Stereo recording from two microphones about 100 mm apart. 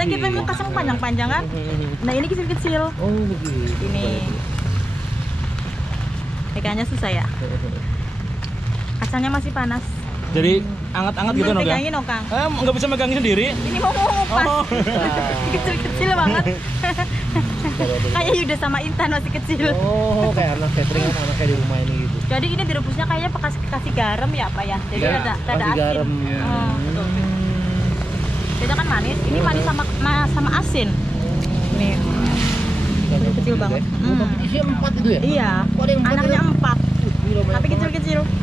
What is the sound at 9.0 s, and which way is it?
Speech, 10° left (ahead or behind).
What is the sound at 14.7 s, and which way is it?
Speech, 20° left (ahead or behind).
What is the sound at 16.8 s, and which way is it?
Vehicle, 10° left (ahead or behind).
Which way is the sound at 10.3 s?
25° left (ahead or behind).